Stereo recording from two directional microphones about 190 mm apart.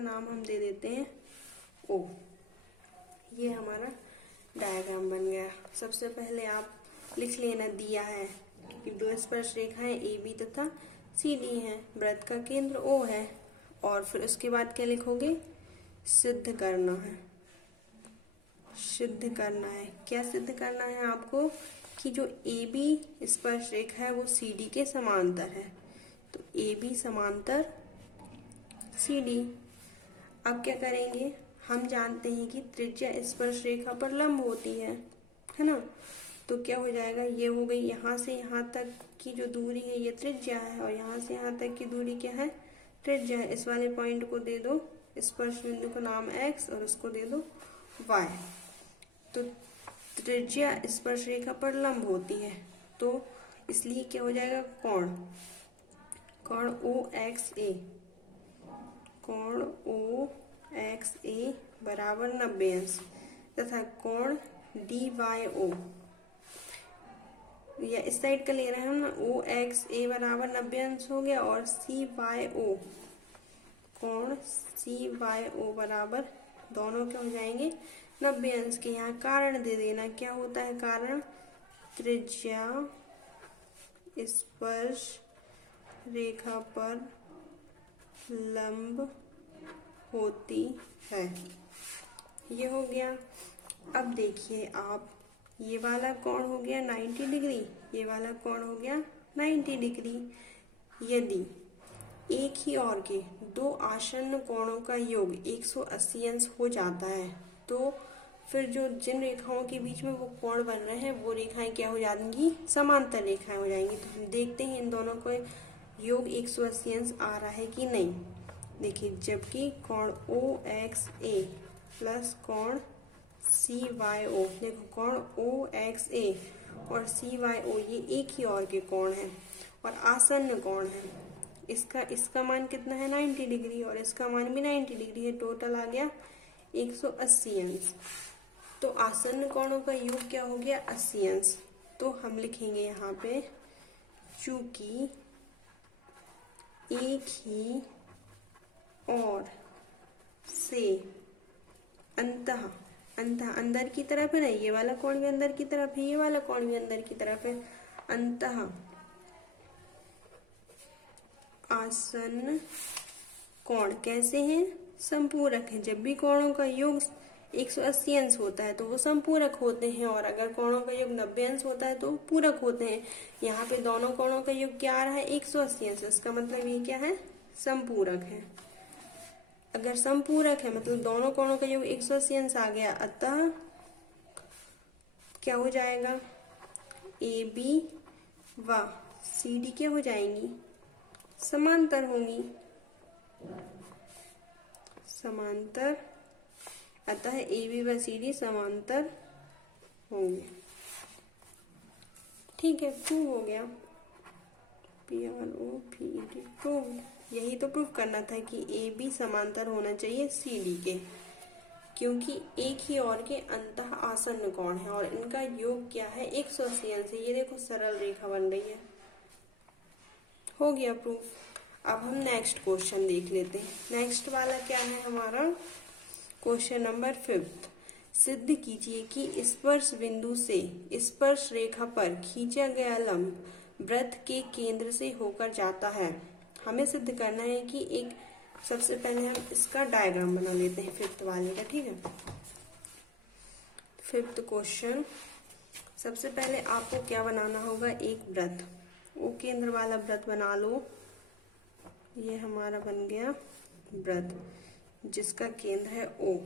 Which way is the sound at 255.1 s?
45° left (ahead or behind).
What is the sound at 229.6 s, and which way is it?
A woman's voice, 35° left (ahead or behind).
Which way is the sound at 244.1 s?
40° left (ahead or behind).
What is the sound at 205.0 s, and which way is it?
Speech, 40° left (ahead or behind).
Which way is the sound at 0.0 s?
45° left (ahead or behind).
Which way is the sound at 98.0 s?
40° left (ahead or behind).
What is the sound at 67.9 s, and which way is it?
A woman's voice, 35° left (ahead or behind).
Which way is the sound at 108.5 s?
35° left (ahead or behind).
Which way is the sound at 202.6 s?
30° left (ahead or behind).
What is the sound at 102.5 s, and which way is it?
Speech, 35° left (ahead or behind).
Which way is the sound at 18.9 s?
40° left (ahead or behind).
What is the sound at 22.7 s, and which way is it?
A woman's voice, 40° left (ahead or behind).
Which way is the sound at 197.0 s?
40° left (ahead or behind).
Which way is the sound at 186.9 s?
40° left (ahead or behind).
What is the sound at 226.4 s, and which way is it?
A woman's voice, 35° left (ahead or behind).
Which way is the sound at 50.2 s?
40° left (ahead or behind).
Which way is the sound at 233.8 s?
35° left (ahead or behind).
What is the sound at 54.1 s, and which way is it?
Speech, 45° left (ahead or behind).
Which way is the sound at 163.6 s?
45° left (ahead or behind).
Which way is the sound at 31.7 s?
45° left (ahead or behind).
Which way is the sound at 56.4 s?
45° left (ahead or behind).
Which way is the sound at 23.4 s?
45° left (ahead or behind).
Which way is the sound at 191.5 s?
45° left (ahead or behind).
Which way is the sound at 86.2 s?
40° left (ahead or behind).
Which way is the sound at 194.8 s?
45° left (ahead or behind).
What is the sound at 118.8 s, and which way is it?
Speech, 40° left (ahead or behind).